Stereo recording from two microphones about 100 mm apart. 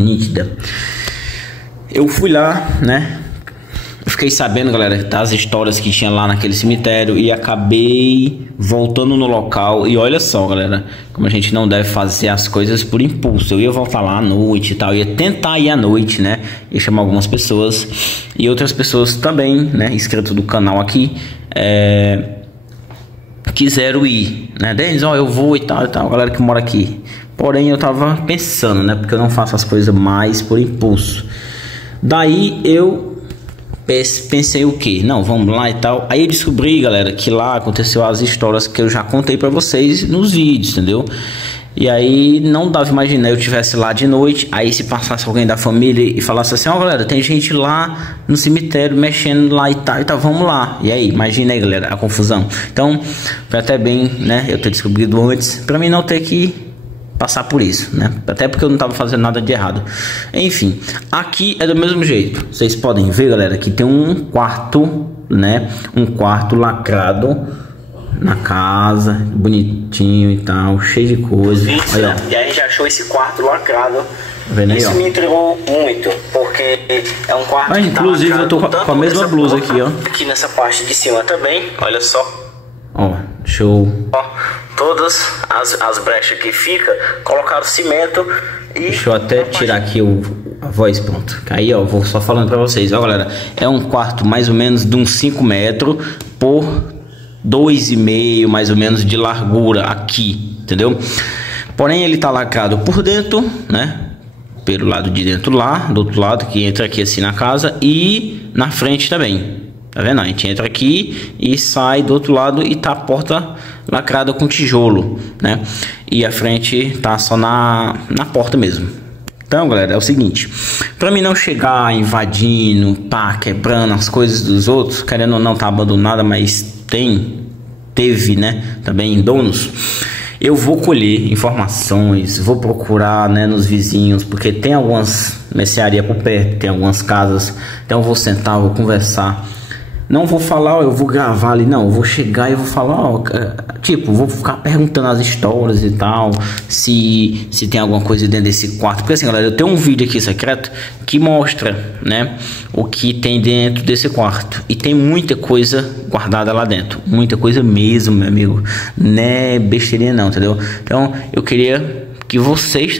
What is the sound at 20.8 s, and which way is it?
Speech, 40° left (ahead or behind).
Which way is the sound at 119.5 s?
45° left (ahead or behind).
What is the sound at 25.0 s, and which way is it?
Speech, 45° left (ahead or behind).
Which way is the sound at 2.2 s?
40° right (ahead or behind).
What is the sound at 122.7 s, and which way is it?
Speech, 55° left (ahead or behind).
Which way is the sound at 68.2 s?
25° right (ahead or behind).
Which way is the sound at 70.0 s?
25° right (ahead or behind).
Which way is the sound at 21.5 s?
65° left (ahead or behind).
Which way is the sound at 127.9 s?
30° left (ahead or behind).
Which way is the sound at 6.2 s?
40° left (ahead or behind).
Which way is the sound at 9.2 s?
55° left (ahead or behind).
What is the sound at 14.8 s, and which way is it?
Speech, 60° left (ahead or behind).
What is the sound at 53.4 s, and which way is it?
Speech, 45° left (ahead or behind).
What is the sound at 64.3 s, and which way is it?
A man's voice, 20° right (ahead or behind).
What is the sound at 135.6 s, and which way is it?
Speech, 45° right (ahead or behind).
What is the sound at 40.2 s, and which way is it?
Speech, 75° left (ahead or behind).